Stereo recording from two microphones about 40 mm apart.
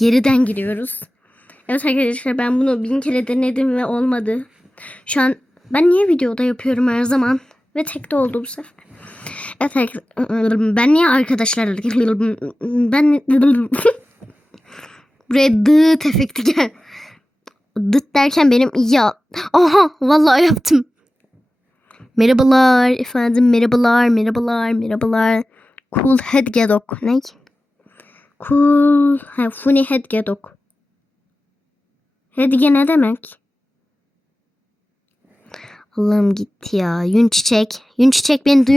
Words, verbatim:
Geriden giriyoruz. Evet arkadaşlar, ben bunu bin kere denedim ve olmadı. Şu an ben niye videoda yapıyorum her zaman? Ve tek de oldu bu sefer. Evet arkadaşlar, ben niye arkadaşlar ben buraya dıt efekti gel. Dıt derken benim ya. Aha vallahi yaptım. Merhabalar efendim, merhabalar merhabalar merhabalar. Cool head gedok. Ne? Cool ha, funny head gedok. Headge ne demek? Allah'ım gitti ya. Yün çiçek. Yün çiçek beni duyuyor.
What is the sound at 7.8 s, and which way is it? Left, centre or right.
Speech, left.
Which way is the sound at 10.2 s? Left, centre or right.
Left.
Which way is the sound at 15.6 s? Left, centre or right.
Centre.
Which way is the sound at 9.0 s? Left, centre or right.
Left.